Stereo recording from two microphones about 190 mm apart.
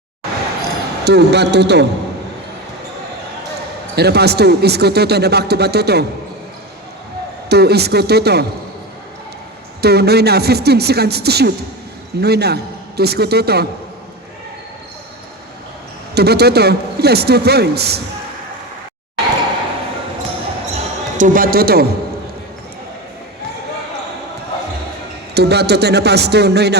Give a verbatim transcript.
To Batuto. And the pass to Isko Toto and the back to Batuto. To Isko Toto. To Noina, fifteen seconds to shoot. Noina to Isko Toto. To Batuto. Yes, two points. To Batuto. To Batuto and the pass to Noina.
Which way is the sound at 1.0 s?
60° right (ahead or behind).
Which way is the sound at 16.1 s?
60° right (ahead or behind).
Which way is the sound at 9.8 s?
60° right (ahead or behind).